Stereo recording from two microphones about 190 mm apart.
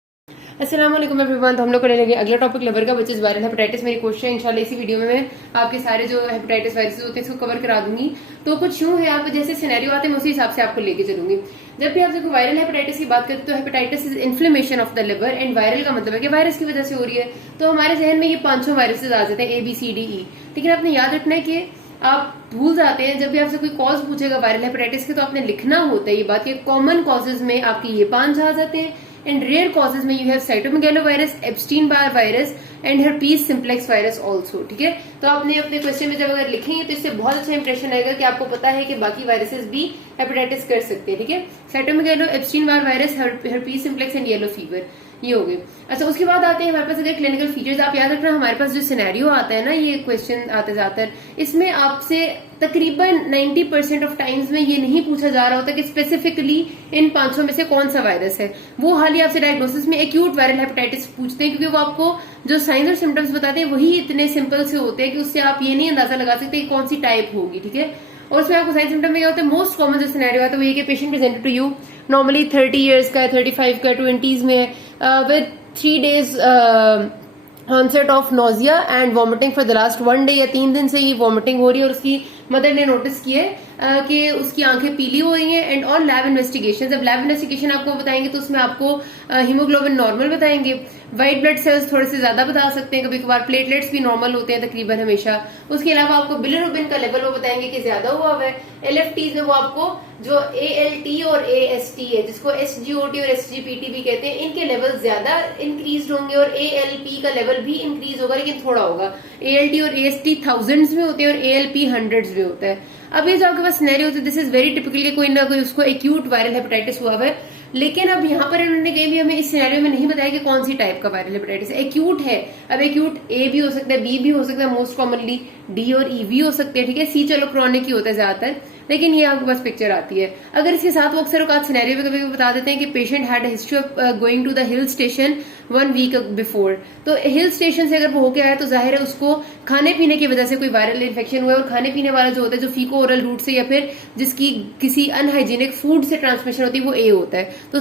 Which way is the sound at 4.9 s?
50° right (ahead or behind).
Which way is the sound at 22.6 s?
60° right (ahead or behind).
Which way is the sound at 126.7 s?
55° right (ahead or behind).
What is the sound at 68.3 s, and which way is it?
A woman's voice, 60° right (ahead or behind).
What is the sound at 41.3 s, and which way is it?
A woman's voice, 55° right (ahead or behind).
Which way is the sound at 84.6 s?
55° right (ahead or behind).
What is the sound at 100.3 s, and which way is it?
A woman's voice, 45° right (ahead or behind).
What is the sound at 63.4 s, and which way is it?
A woman's voice, 60° right (ahead or behind).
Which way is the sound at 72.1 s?
10° left (ahead or behind).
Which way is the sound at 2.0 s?
30° left (ahead or behind).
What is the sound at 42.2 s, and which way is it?
A woman's voice, 60° right (ahead or behind).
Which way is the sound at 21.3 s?
60° right (ahead or behind).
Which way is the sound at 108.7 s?
50° right (ahead or behind).